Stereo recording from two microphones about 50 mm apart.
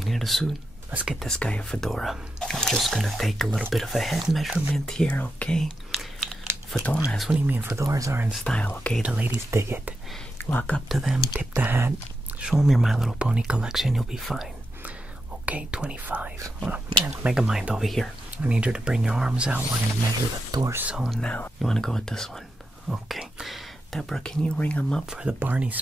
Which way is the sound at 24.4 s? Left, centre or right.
Left.